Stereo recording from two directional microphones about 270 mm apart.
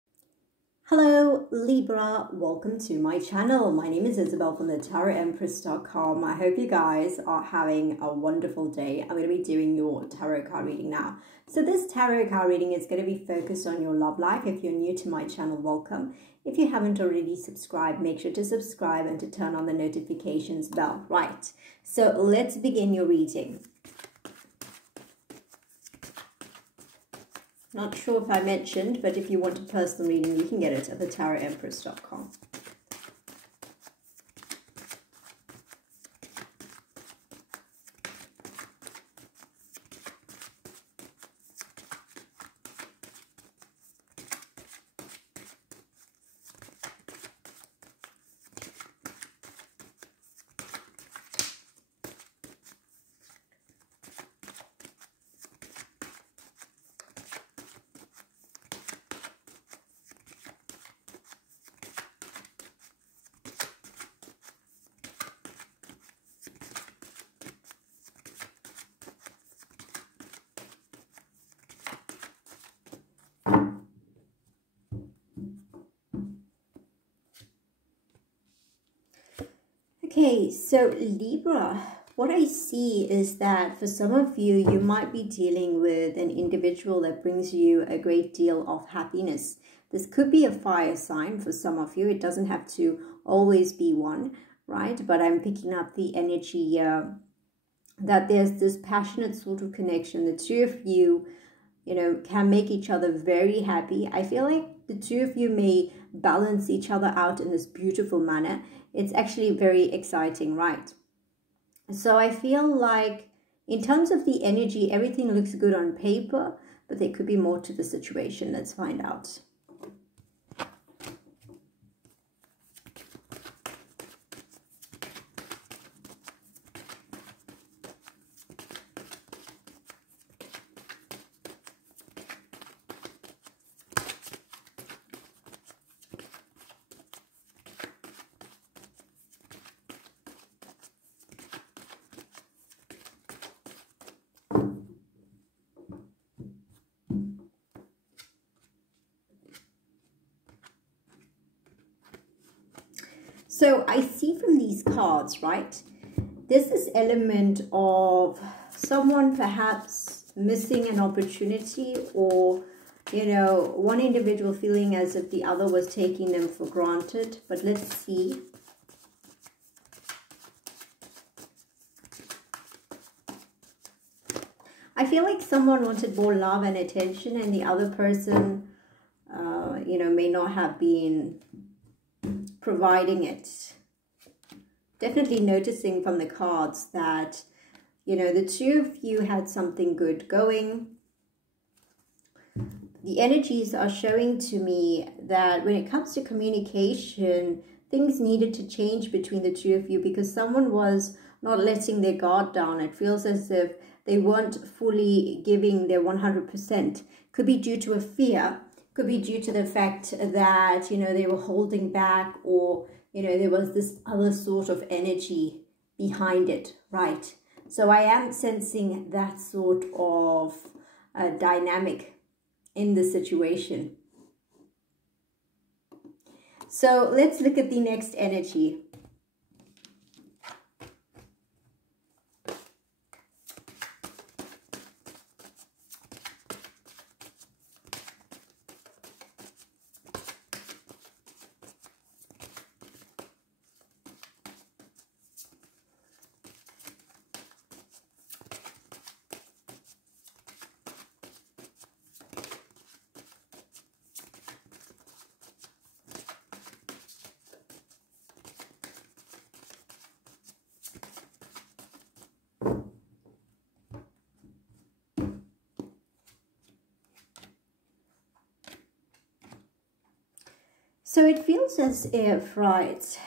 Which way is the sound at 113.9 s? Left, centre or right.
Right.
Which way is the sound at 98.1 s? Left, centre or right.
Right.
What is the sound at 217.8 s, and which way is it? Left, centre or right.
A woman's voice, right.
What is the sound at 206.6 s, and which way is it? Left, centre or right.
A woman's voice, right.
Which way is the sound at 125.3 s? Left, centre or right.
Right.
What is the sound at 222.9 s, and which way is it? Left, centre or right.
A woman's voice, right.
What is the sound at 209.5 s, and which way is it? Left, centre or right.
A woman's voice, right.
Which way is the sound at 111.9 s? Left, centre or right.
Right.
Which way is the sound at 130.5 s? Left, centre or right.
Right.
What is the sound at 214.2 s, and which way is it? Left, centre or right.
A woman's voice, right.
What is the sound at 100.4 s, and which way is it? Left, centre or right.
A woman's voice, right.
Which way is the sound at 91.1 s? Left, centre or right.
Right.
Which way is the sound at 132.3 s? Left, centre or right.
Right.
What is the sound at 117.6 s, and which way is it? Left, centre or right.
Speech, right.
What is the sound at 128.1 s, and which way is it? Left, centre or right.
Shuffling cards, right.